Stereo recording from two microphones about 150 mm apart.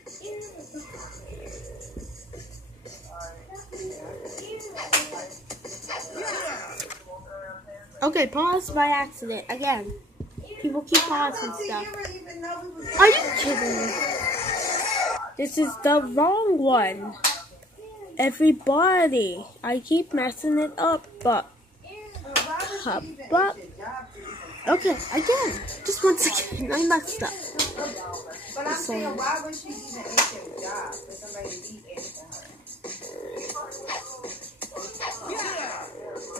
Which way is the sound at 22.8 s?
25° left (ahead or behind).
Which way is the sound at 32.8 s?
10° left (ahead or behind).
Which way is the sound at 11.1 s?
15° right (ahead or behind).